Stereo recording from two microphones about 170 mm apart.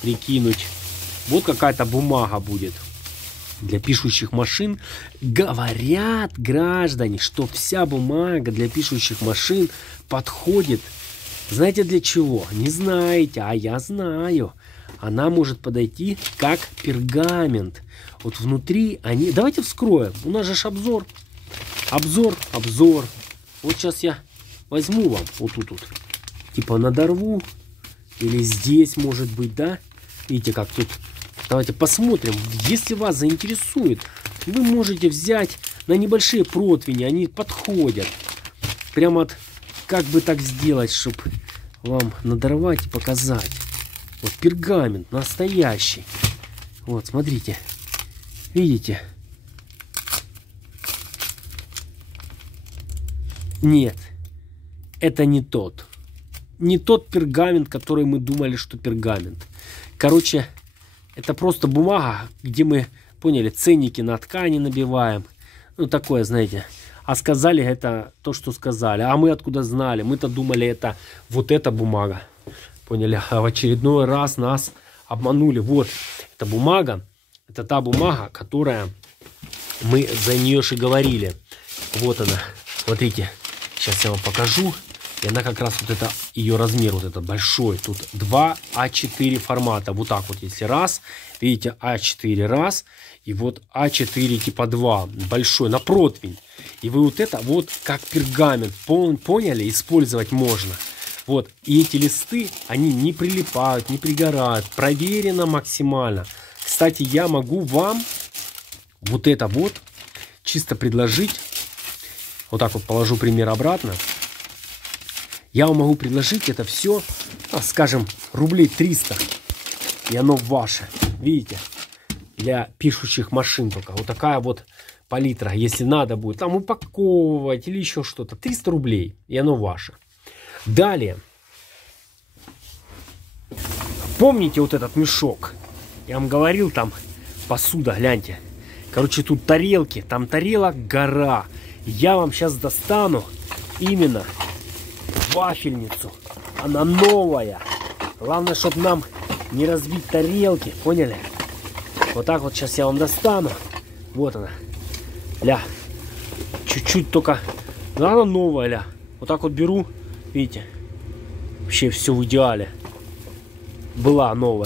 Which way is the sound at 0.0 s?
Centre (ahead or behind).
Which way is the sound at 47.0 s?
Centre (ahead or behind).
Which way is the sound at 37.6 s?
50° right (ahead or behind).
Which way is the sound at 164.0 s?
5° left (ahead or behind).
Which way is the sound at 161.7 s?
Centre (ahead or behind).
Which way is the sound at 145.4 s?
10° left (ahead or behind).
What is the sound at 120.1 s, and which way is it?
Speech, 15° right (ahead or behind).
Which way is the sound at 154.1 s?
5° left (ahead or behind).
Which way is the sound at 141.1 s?
5° left (ahead or behind).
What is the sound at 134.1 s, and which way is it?
Speech, 5° left (ahead or behind).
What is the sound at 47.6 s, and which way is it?
Crumpling, 25° right (ahead or behind).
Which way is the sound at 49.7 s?
25° right (ahead or behind).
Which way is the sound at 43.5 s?
25° right (ahead or behind).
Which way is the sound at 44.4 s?
Centre (ahead or behind).